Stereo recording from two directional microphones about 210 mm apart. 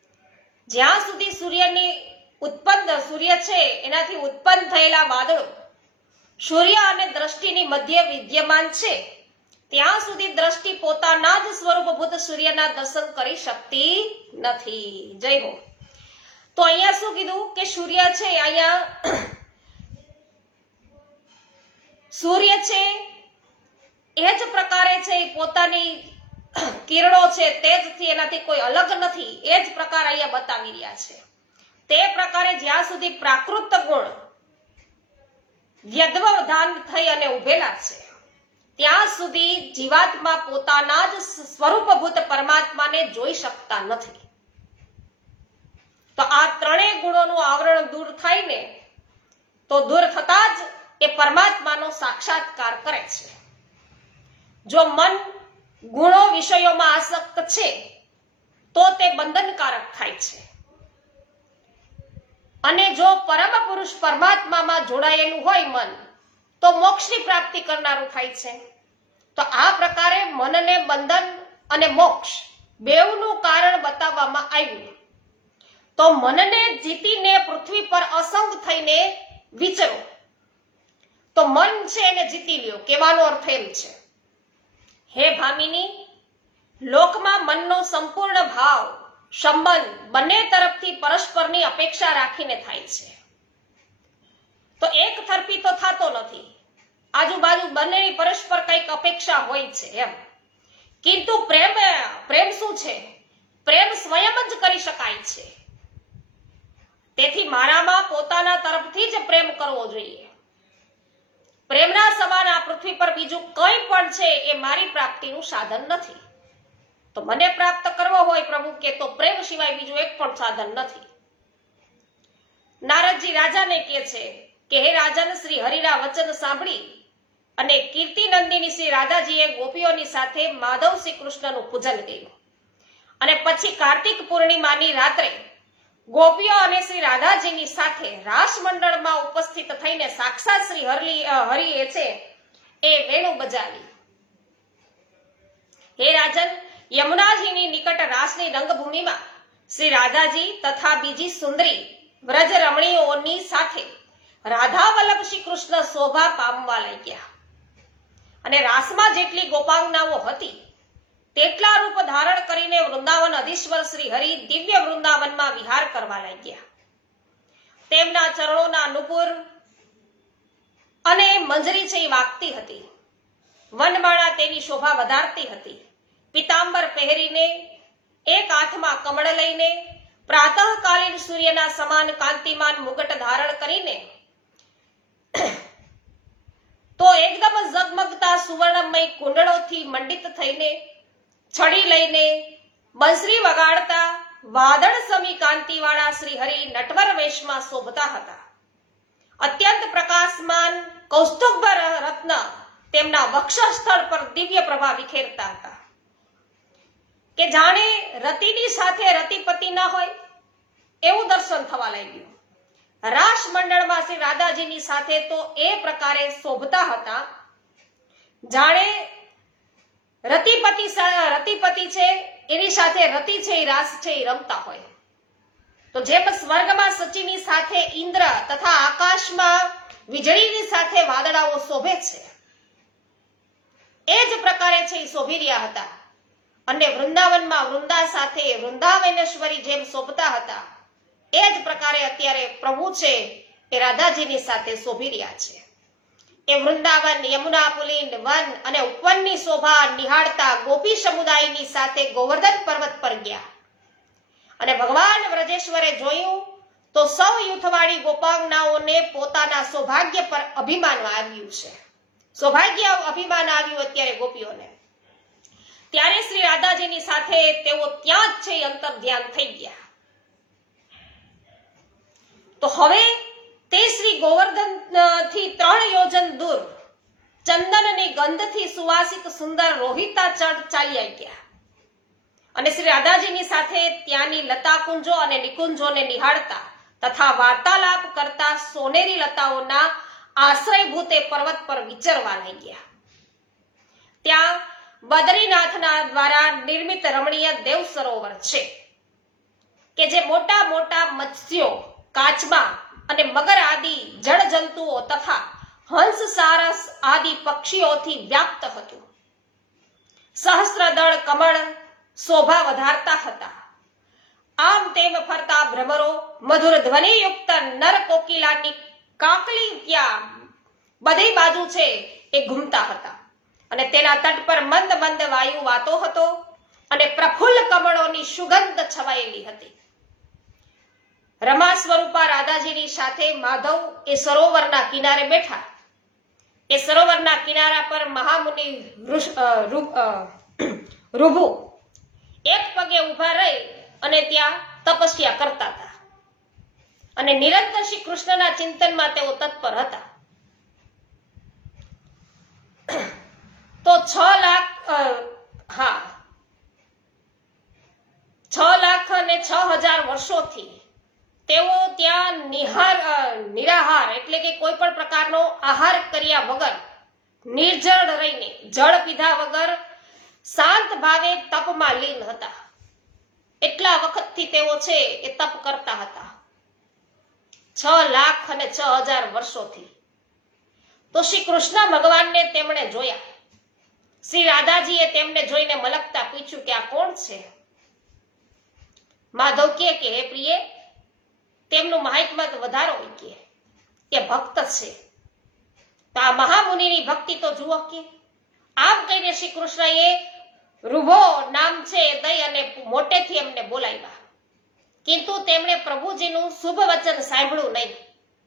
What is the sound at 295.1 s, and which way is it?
A woman's voice, centre (ahead or behind).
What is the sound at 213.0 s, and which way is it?
A woman's voice, centre (ahead or behind).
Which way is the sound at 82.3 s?
25° left (ahead or behind).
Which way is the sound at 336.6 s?
Centre (ahead or behind).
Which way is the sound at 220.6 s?
Centre (ahead or behind).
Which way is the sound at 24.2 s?
Centre (ahead or behind).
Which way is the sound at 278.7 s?
Centre (ahead or behind).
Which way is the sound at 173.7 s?
Centre (ahead or behind).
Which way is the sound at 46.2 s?
Centre (ahead or behind).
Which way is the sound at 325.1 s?
Centre (ahead or behind).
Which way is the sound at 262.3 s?
Centre (ahead or behind).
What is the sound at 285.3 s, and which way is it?
A woman's voice, centre (ahead or behind).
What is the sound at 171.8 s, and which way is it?
A woman's voice, centre (ahead or behind).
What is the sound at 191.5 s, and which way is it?
A woman's voice, centre (ahead or behind).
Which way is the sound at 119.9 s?
Centre (ahead or behind).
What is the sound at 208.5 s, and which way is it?
A woman's voice, centre (ahead or behind).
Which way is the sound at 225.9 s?
Centre (ahead or behind).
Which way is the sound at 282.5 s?
Centre (ahead or behind).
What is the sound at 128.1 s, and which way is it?
A woman's voice, centre (ahead or behind).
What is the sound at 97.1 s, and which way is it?
A woman's voice, centre (ahead or behind).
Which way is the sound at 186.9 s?
Centre (ahead or behind).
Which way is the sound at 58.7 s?
Centre (ahead or behind).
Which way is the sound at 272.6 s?
Centre (ahead or behind).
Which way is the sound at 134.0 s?
Centre (ahead or behind).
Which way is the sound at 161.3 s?
Centre (ahead or behind).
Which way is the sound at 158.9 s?
Centre (ahead or behind).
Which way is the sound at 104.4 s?
Centre (ahead or behind).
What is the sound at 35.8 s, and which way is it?
A woman's voice, centre (ahead or behind).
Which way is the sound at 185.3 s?
Centre (ahead or behind).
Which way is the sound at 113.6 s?
Centre (ahead or behind).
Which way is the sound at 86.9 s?
Centre (ahead or behind).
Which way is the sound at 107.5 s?
5° right (ahead or behind).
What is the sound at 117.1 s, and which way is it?
A woman's voice, centre (ahead or behind).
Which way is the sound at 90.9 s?
Centre (ahead or behind).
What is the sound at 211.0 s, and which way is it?
A woman's voice, centre (ahead or behind).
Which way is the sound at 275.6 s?
Centre (ahead or behind).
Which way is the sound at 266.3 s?
Centre (ahead or behind).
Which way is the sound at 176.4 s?
Centre (ahead or behind).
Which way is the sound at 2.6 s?
Centre (ahead or behind).